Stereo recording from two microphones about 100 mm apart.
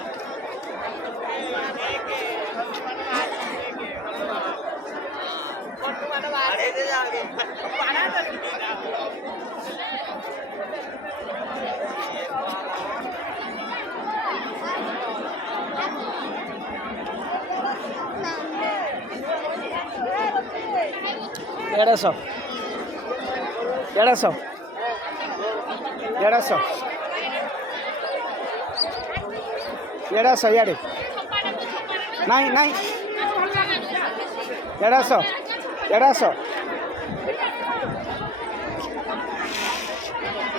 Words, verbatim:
देढ़सौ देढ़सौ देढ़सौ देढ़सौ यार नहीं नहीं देढ़सौ देढ़सौ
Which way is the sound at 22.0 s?
60° right (ahead or behind).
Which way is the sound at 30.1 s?
25° right (ahead or behind).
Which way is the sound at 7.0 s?
30° right (ahead or behind).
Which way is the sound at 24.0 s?
30° right (ahead or behind).